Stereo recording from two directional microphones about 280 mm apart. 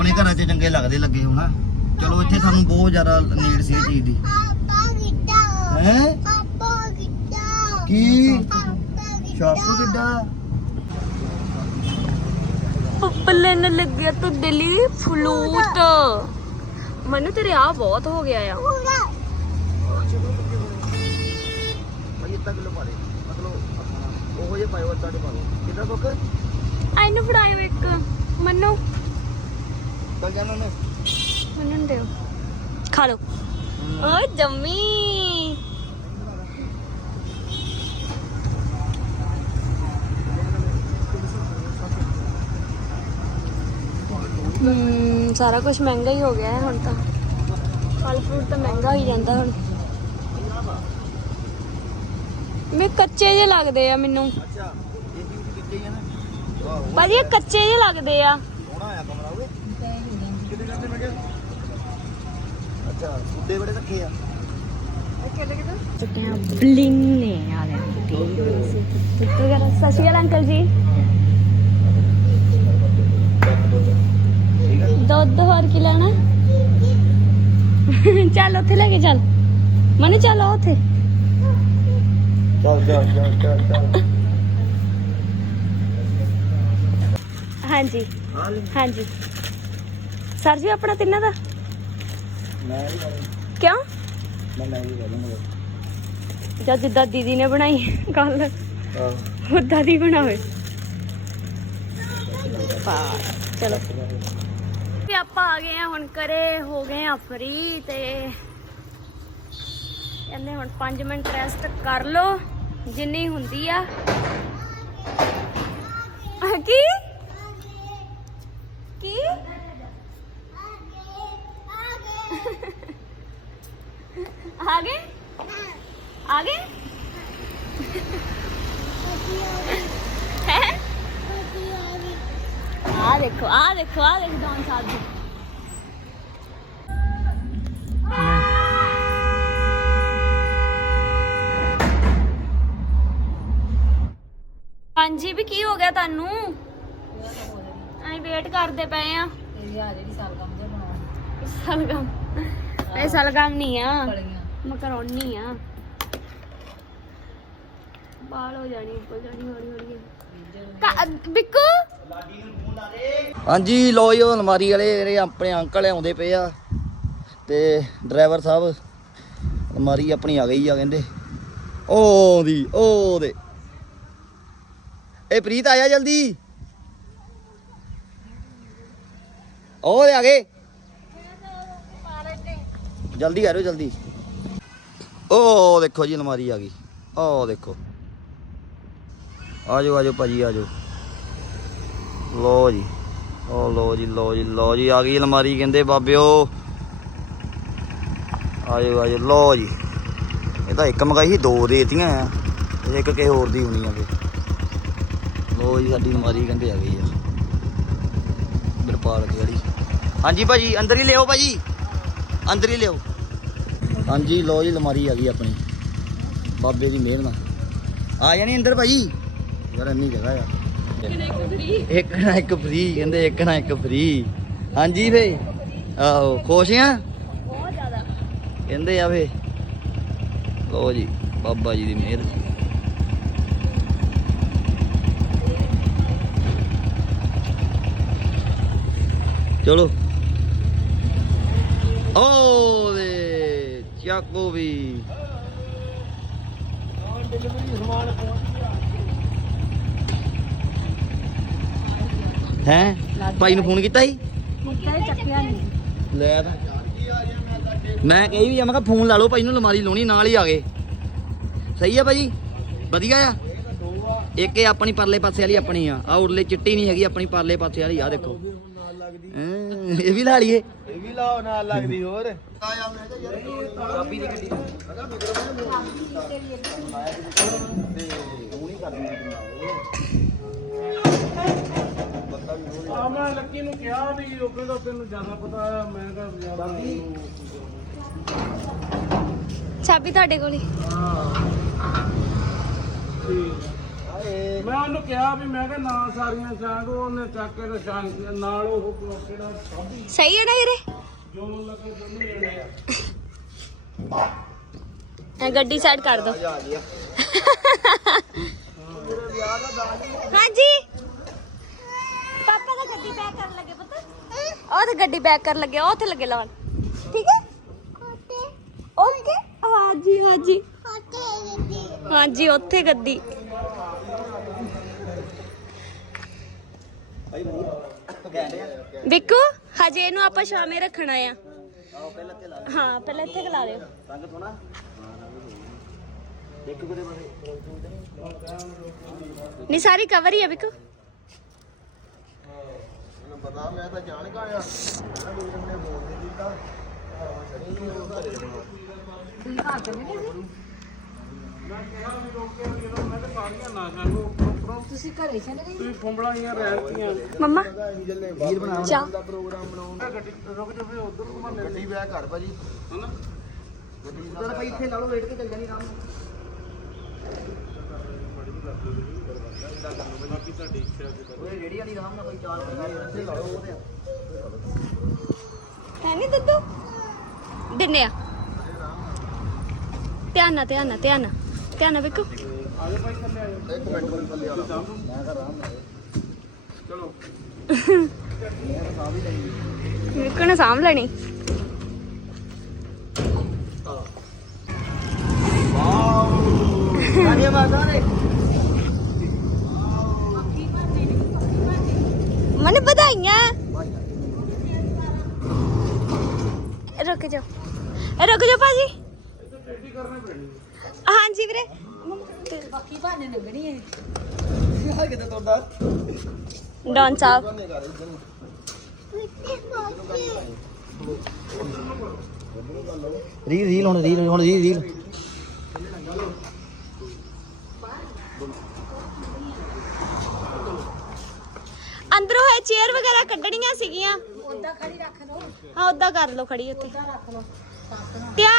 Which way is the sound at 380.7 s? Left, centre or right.
Right.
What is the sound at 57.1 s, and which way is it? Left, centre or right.
Speech, right.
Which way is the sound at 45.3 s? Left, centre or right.
Right.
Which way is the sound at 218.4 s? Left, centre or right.
Centre.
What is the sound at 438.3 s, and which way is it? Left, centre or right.
A child's voice, right.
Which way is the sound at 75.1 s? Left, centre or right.
Centre.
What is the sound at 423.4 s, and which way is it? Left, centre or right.
A woman's voice, right.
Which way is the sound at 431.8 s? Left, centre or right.
Centre.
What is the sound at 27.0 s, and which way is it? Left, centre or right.
A woman's voice, right.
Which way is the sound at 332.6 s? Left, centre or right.
Right.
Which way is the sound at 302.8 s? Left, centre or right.
Right.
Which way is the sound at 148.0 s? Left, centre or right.
Centre.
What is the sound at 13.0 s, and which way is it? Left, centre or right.
Speech, centre.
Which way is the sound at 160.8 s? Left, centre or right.
Centre.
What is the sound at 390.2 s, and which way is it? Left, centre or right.
Speech, centre.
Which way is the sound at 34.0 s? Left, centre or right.
Right.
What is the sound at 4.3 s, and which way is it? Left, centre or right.
Child singing, right.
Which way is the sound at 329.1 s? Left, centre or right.
Right.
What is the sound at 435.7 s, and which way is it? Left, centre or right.
A woman's voice, right.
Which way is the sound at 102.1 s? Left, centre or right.
Right.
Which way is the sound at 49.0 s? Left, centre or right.
Right.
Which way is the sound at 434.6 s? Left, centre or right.
Right.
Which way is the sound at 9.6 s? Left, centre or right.
Right.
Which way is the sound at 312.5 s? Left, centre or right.
Centre.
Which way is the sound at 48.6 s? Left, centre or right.
Centre.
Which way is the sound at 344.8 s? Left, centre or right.
Right.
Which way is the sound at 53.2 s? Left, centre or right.
Right.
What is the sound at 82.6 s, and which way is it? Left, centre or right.
Speech, right.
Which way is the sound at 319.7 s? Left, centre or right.
Right.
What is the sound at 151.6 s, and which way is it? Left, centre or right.
A woman's voice, centre.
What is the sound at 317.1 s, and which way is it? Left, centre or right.
A child's voice, right.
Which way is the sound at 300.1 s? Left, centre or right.
Right.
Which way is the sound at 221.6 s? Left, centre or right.
Centre.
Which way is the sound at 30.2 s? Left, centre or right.
Right.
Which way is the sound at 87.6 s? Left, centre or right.
Centre.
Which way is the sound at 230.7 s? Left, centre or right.
Centre.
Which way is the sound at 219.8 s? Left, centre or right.
Left.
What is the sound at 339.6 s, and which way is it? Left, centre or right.
A woman's voice, right.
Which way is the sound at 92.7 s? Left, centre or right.
Centre.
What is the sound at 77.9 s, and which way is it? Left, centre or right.
Speech, centre.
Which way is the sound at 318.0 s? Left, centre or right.
Centre.